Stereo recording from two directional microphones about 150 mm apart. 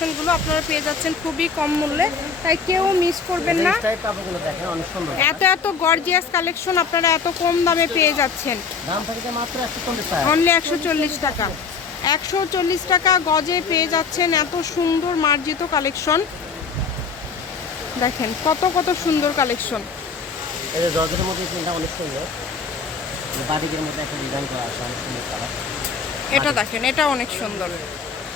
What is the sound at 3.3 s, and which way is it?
Speech, 10° right (ahead or behind).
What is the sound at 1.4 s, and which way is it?
Speech, 10° right (ahead or behind).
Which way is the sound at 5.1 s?
15° left (ahead or behind).